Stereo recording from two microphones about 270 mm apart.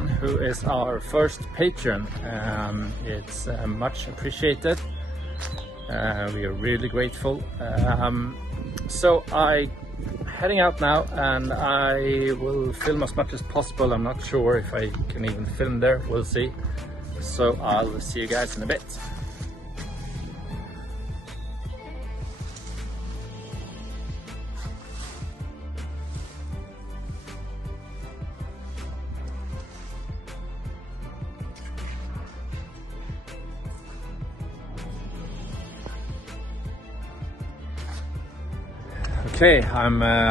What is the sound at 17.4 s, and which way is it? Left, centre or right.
Speech, centre.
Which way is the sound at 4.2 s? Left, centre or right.
Right.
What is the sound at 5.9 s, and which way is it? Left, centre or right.
Speech, centre.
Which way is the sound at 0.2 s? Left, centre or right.
Centre.